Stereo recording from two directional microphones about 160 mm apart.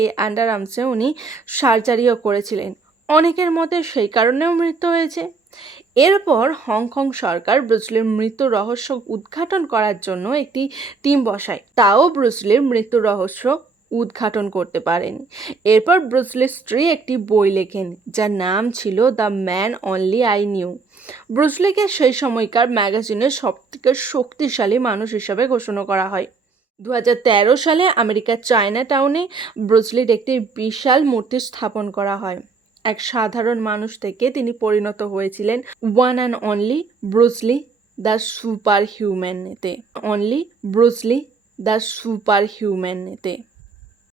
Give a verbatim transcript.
Under আর্মসে উনি সার্জারিও করেছিলেন। অনেকের মতে সেই কারণেও মৃত্যু হয়েছে। এরপর হংকং সরকার ব্রুসলির মৃত্যুর রহস্য উদ্ঘাটন করার জন্য একটি টিম বসায়, তাও ব্রুসলির মৃত্যুর রহস্য উদ্ঘাটন করতে পারেনি। এরপর ব্রুসলির স্ত্রী একটি বই লেখেন যার নাম ছিল the man only I knew. ব্রুসলিকে সেই সময়কার ম্যাগাজিনের সবথেকে শক্তিশালী মানুষ হিসাবে ঘোষণা করা হয়। দু হাজার তেরো সালে আমেরিকার চায়না টাউনে ব্রুসলির একটি বিশাল মূর্তি স্থাপন করা হয়। এক সাধারণ মানুষ থেকে তিনি পরিণত হয়েছিলেন one and only Bruce Lee the super হিউম্যানেতে only Bruce Lee the super হিউম্যানেতে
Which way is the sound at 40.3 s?
25° right (ahead or behind).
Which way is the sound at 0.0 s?
20° right (ahead or behind).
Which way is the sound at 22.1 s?
15° right (ahead or behind).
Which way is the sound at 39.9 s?
15° right (ahead or behind).